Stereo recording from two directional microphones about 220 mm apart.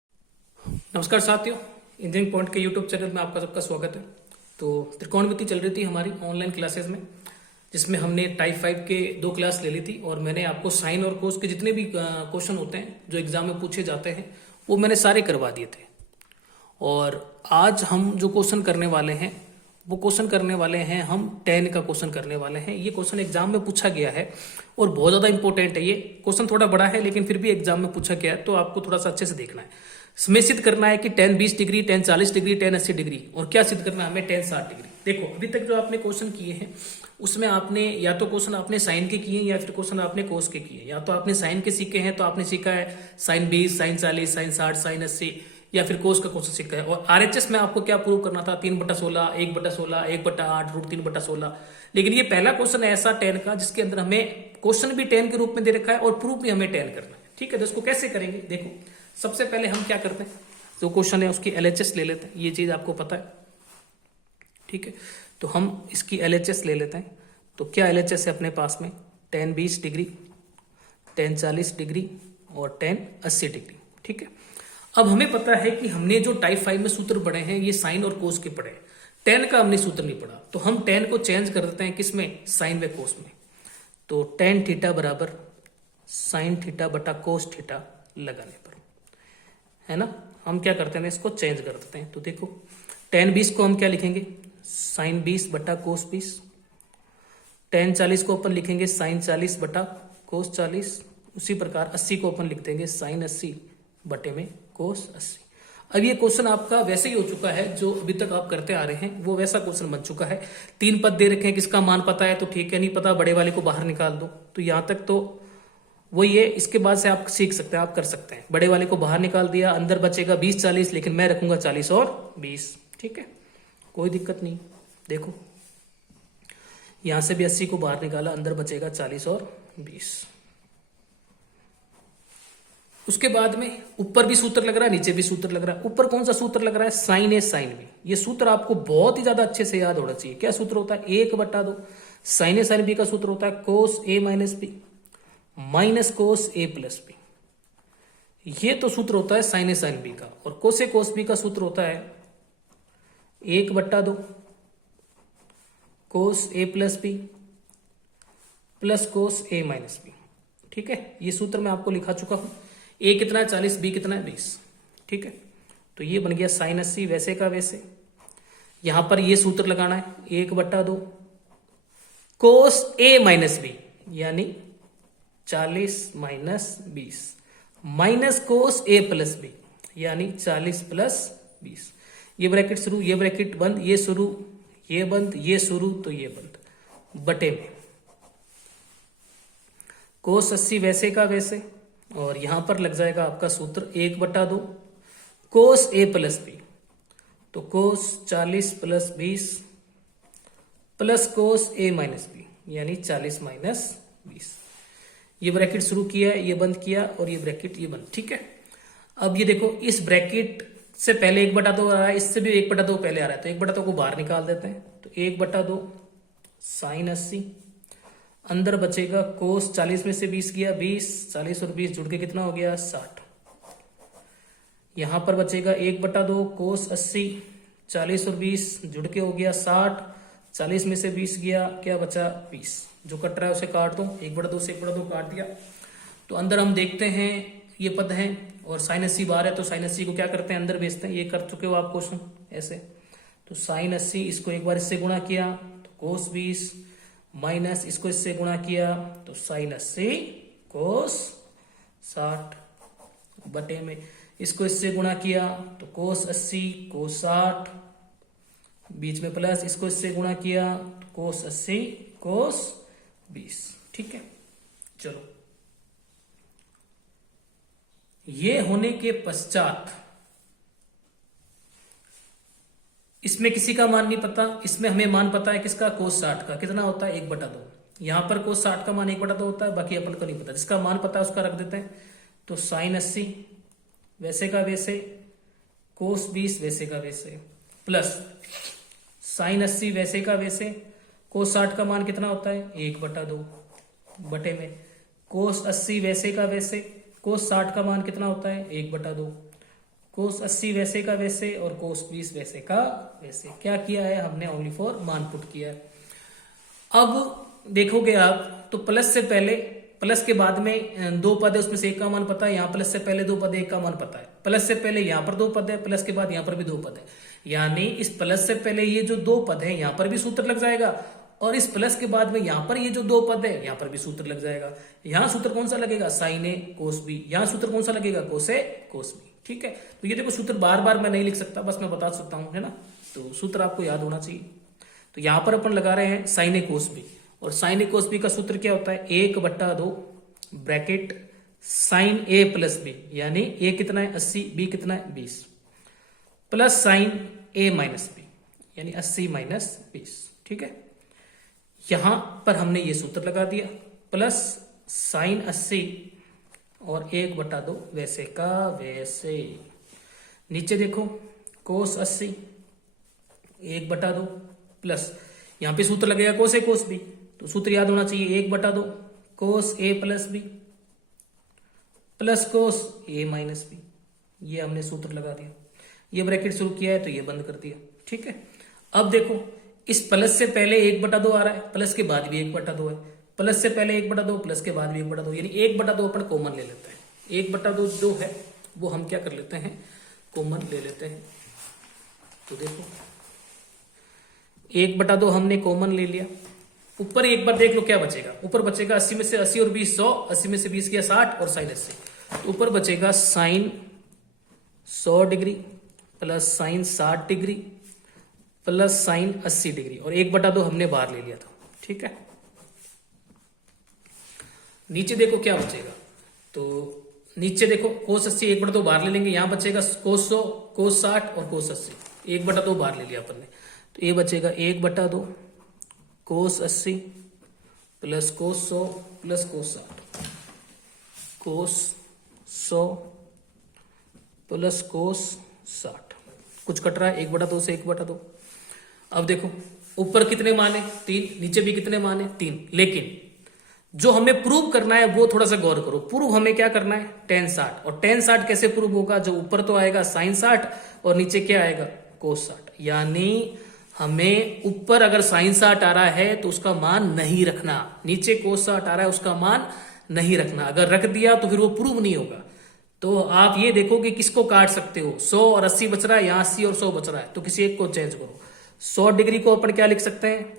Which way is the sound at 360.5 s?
45° right (ahead or behind).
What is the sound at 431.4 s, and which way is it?
Speech, 45° right (ahead or behind).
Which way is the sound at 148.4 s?
40° right (ahead or behind).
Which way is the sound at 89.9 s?
45° right (ahead or behind).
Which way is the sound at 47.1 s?
50° right (ahead or behind).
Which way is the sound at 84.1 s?
45° right (ahead or behind).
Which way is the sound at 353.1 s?
45° right (ahead or behind).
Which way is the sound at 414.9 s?
45° right (ahead or behind).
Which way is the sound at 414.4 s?
50° right (ahead or behind).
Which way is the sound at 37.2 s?
50° right (ahead or behind).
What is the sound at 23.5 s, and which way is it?
Speech, 45° right (ahead or behind).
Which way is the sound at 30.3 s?
50° right (ahead or behind).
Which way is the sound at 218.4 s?
40° right (ahead or behind).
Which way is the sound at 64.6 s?
45° right (ahead or behind).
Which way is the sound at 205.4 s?
45° right (ahead or behind).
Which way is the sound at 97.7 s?
45° right (ahead or behind).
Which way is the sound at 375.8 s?
45° right (ahead or behind).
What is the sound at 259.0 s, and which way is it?
Speech, 45° right (ahead or behind).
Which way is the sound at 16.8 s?
40° right (ahead or behind).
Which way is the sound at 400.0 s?
50° right (ahead or behind).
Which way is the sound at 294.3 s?
45° right (ahead or behind).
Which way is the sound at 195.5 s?
45° right (ahead or behind).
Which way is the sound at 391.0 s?
50° right (ahead or behind).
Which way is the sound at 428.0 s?
45° right (ahead or behind).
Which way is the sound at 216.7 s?
40° right (ahead or behind).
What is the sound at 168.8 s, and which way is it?
Speech, 45° right (ahead or behind).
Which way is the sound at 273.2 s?
50° right (ahead or behind).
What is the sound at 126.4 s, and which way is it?
Speech, 45° right (ahead or behind).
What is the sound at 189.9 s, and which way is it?
Speech, 45° right (ahead or behind).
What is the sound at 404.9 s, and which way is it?
Speech, 45° right (ahead or behind).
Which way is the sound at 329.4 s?
45° right (ahead or behind).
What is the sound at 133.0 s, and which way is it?
Speech, 50° right (ahead or behind).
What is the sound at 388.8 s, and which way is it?
Speech, 50° right (ahead or behind).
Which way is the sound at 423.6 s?
45° right (ahead or behind).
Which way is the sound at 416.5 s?
50° right (ahead or behind).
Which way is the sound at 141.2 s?
40° right (ahead or behind).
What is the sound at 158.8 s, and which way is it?
A woman's voice, 40° right (ahead or behind).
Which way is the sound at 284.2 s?
45° right (ahead or behind).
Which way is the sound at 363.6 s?
45° right (ahead or behind).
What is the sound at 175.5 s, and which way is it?
Speech, 40° right (ahead or behind).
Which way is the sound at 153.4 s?
45° right (ahead or behind).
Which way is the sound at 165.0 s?
45° right (ahead or behind).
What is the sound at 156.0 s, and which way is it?
Speech, 40° right (ahead or behind).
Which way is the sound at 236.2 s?
50° right (ahead or behind).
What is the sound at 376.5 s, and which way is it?
A man's voice, 45° right (ahead or behind).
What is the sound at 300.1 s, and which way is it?
Speech, 45° right (ahead or behind).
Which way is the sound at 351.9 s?
45° right (ahead or behind).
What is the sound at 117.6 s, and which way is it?
Speech, 45° right (ahead or behind).